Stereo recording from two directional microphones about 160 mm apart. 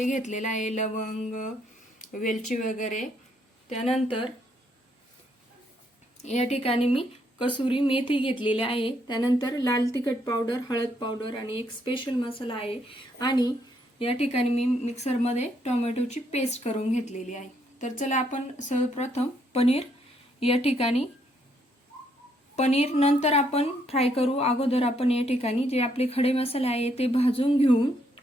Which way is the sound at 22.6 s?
40° left (ahead or behind).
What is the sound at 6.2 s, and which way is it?
Speech, 40° left (ahead or behind).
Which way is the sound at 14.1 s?
40° left (ahead or behind).